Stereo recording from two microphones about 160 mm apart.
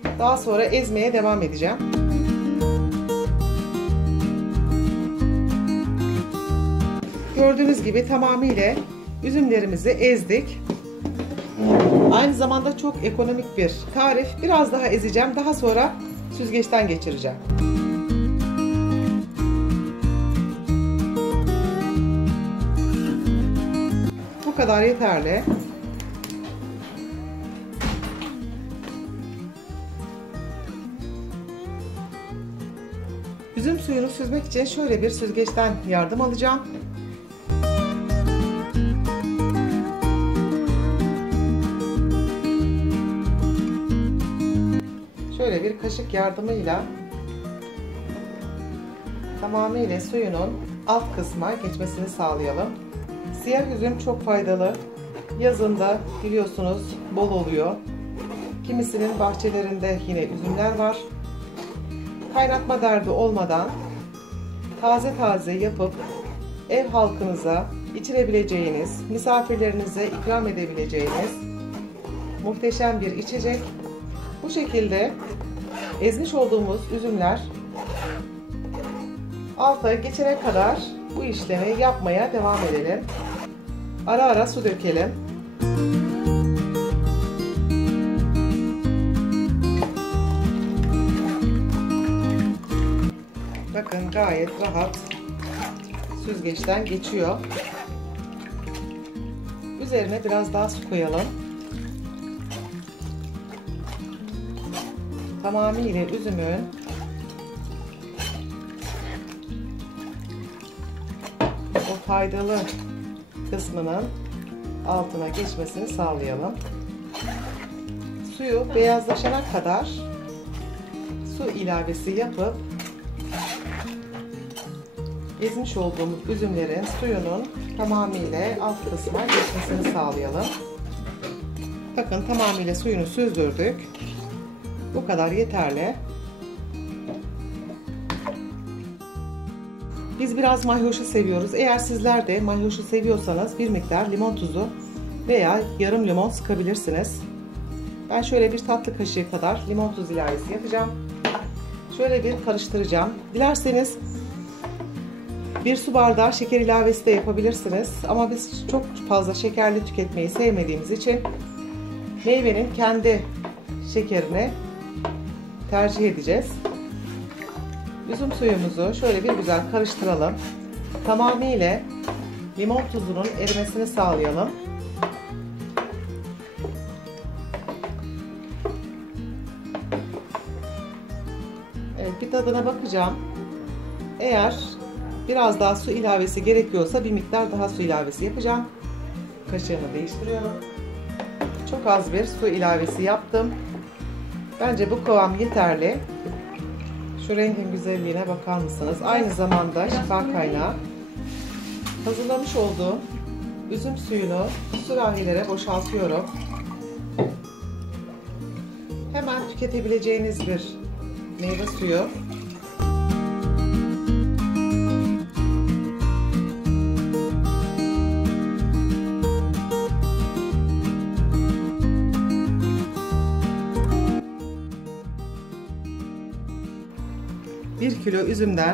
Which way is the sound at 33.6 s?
55° right (ahead or behind).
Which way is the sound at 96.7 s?
35° right (ahead or behind).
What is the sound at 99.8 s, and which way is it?
Speech, 40° right (ahead or behind).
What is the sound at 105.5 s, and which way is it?
Speech, 40° right (ahead or behind).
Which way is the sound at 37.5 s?
Centre (ahead or behind).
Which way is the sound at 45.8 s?
30° right (ahead or behind).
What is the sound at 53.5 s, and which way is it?
Speech, 35° right (ahead or behind).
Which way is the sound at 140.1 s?
45° right (ahead or behind).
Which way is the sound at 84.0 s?
35° right (ahead or behind).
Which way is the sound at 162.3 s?
30° right (ahead or behind).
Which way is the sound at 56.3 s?
35° right (ahead or behind).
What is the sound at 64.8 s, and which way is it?
Speech, 35° right (ahead or behind).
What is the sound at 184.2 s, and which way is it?
A woman's voice, 40° right (ahead or behind).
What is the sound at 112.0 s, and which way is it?
Speech, 45° right (ahead or behind).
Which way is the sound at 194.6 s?
30° right (ahead or behind).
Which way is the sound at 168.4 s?
30° right (ahead or behind).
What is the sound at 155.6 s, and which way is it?
A woman's voice, 40° right (ahead or behind).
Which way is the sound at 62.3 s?
35° right (ahead or behind).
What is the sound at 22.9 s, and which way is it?
Music, centre (ahead or behind).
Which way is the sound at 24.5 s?
50° right (ahead or behind).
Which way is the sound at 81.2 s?
35° right (ahead or behind).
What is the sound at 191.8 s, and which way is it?
Speech, 30° right (ahead or behind).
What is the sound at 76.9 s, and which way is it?
Speech, 30° right (ahead or behind).